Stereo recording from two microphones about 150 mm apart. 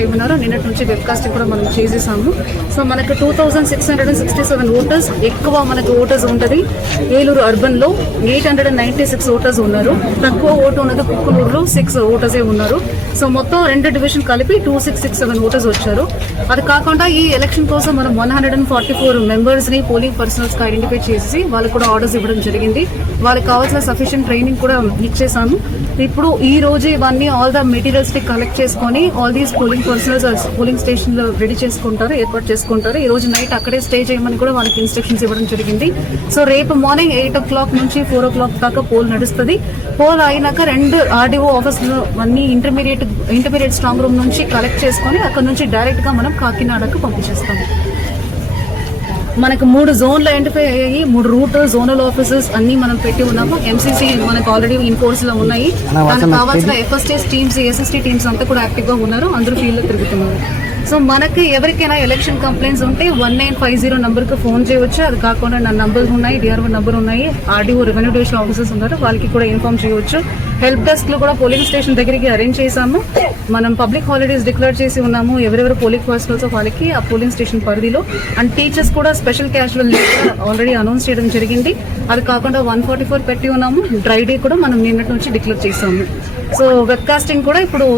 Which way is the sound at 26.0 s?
15° right (ahead or behind).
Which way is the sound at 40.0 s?
15° right (ahead or behind).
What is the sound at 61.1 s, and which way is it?
Speech, 15° right (ahead or behind).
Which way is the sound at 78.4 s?
15° right (ahead or behind).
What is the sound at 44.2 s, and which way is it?
Speech, 15° right (ahead or behind).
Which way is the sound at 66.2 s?
15° right (ahead or behind).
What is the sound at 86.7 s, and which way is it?
Speech, 15° right (ahead or behind).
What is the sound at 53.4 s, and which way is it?
Speech, 10° right (ahead or behind).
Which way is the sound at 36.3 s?
10° right (ahead or behind).